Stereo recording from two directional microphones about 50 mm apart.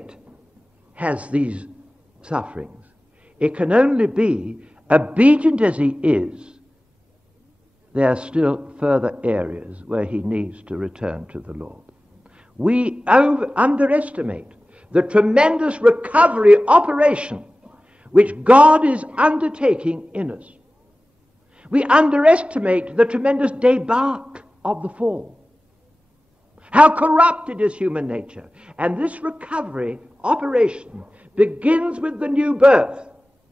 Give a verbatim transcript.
has these sufferings. It can only be, obedient as he is, there are still further areas where he needs to return to the Lord. We over, underestimate the tremendous recovery operation which God is undertaking in us. We underestimate the tremendous debacle of the fall. How corrupted is human nature. And this recovery operation begins with the new birth.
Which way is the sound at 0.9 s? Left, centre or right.
Right.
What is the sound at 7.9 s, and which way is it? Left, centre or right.
A man's voice, right.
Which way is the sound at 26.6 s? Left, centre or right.
Right.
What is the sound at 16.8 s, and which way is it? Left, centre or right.
A man's voice, right.